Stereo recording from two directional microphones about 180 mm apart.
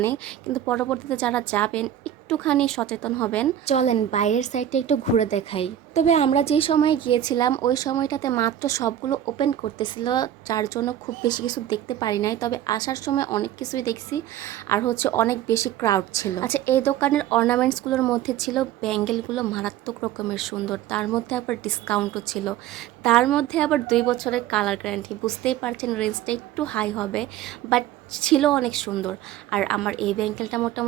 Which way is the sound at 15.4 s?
15° left (ahead or behind).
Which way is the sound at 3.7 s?
35° left (ahead or behind).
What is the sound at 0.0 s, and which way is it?
A woman's voice, 10° left (ahead or behind).